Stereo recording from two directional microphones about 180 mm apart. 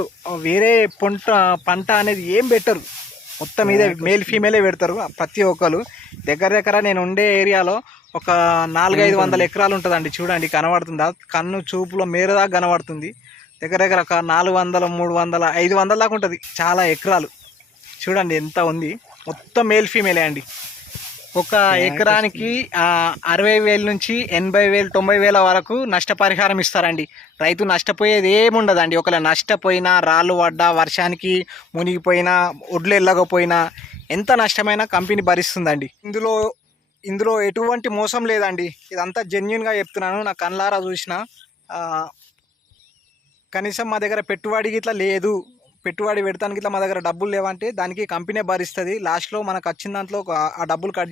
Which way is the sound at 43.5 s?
Centre (ahead or behind).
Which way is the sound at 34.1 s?
Centre (ahead or behind).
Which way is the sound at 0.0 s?
25° left (ahead or behind).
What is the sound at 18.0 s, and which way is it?
Speech, 5° left (ahead or behind).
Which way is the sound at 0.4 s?
10° left (ahead or behind).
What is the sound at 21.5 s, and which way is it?
Speech, 10° left (ahead or behind).